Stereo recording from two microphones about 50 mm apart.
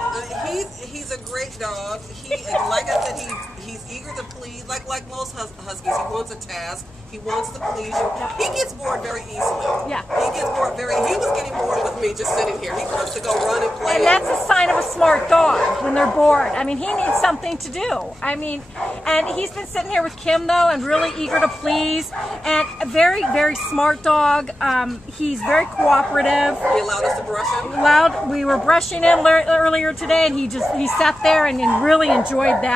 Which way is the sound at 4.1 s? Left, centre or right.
Centre.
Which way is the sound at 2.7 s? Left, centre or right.
Centre.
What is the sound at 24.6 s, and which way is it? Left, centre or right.
Speech, centre.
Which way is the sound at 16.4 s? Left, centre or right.
Centre.